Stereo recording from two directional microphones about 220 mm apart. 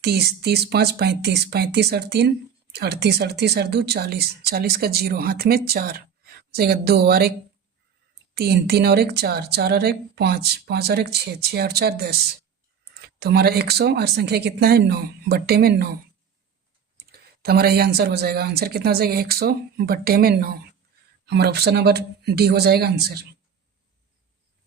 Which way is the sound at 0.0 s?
45° right (ahead or behind).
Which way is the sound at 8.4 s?
45° right (ahead or behind).